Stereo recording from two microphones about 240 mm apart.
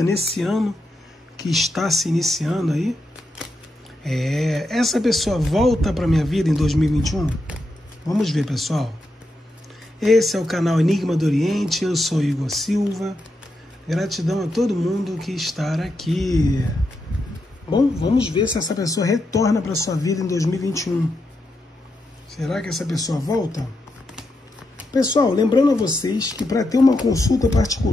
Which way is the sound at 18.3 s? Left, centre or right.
Centre.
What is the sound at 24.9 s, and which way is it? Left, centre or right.
Speech, centre.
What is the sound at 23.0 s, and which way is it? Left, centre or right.
Speech, centre.